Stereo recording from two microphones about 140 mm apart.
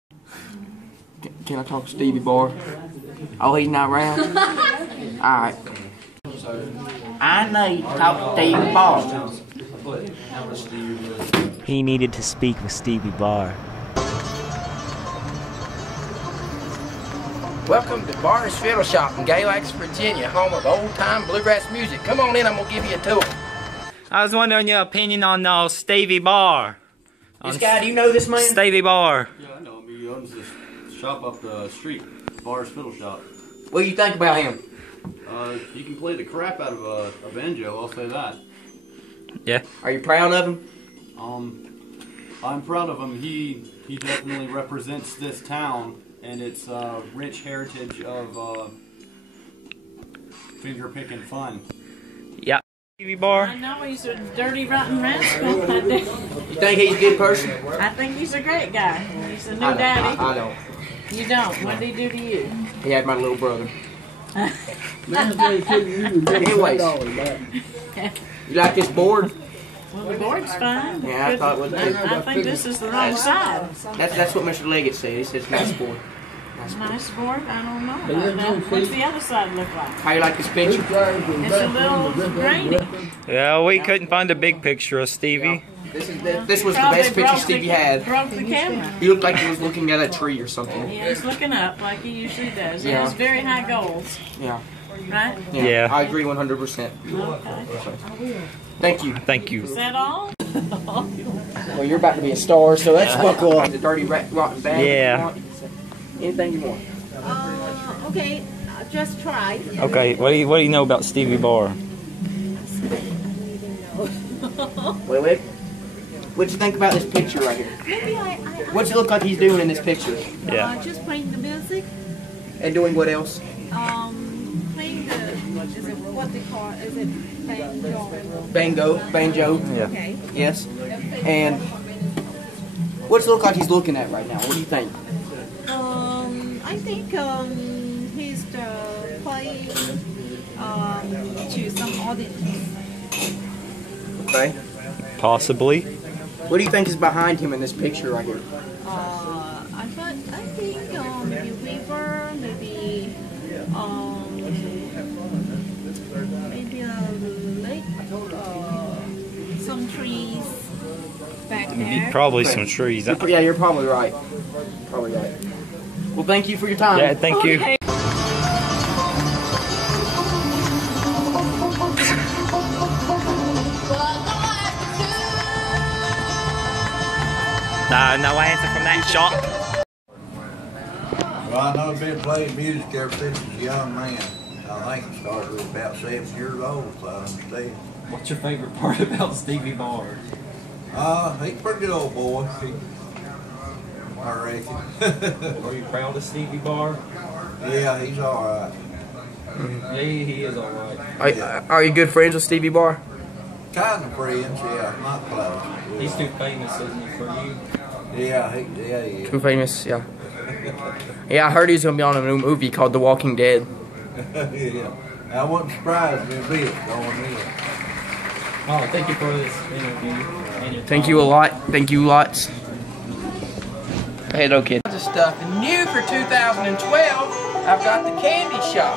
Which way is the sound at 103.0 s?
20° left (ahead or behind).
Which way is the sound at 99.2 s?
5° left (ahead or behind).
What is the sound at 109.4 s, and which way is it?
Speech, 20° left (ahead or behind).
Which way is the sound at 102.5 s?
5° right (ahead or behind).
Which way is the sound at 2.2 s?
20° left (ahead or behind).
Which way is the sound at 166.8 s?
10° left (ahead or behind).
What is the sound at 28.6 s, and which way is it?
Speech, 5° left (ahead or behind).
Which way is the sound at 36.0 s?
90° left.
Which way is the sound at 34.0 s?
10° right (ahead or behind).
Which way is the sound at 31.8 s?
45° left (ahead or behind).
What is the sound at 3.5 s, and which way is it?
A man's voice, 30° left (ahead or behind).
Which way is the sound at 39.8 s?
20° right (ahead or behind).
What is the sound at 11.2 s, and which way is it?
Speech, centre (ahead or behind).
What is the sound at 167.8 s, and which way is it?
Music, centre (ahead or behind).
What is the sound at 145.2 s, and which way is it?
Speech, 5° left (ahead or behind).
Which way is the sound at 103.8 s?
5° left (ahead or behind).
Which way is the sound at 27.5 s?
40° left (ahead or behind).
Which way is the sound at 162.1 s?
10° left (ahead or behind).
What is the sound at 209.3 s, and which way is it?
Speech, 5° left (ahead or behind).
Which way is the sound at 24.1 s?
15° left (ahead or behind).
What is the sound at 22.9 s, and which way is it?
Music, centre (ahead or behind).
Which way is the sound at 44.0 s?
5° left (ahead or behind).